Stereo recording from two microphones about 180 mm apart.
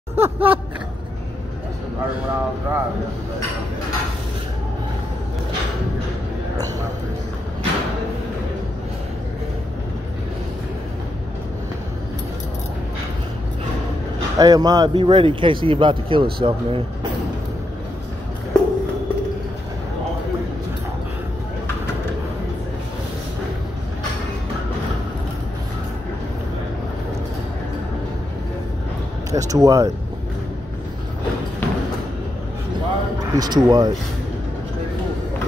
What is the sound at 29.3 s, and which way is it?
Speech, 20° right (ahead or behind).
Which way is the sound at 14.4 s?
20° right (ahead or behind).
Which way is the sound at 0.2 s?
10° right (ahead or behind).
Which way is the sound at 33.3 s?
20° right (ahead or behind).